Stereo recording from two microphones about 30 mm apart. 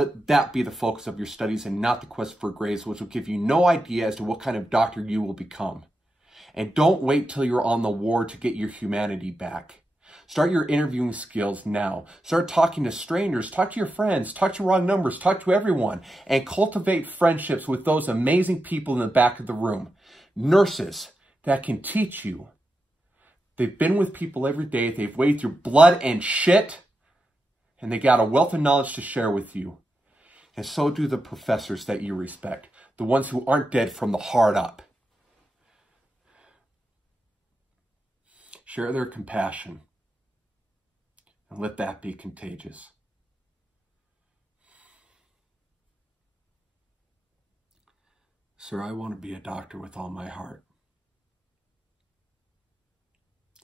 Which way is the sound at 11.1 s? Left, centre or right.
Right.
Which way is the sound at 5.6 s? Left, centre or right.
Right.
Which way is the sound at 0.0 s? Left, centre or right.
Centre.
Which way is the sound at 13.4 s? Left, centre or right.
Right.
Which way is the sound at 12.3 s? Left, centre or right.
Right.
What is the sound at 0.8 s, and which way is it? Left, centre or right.
Speech, right.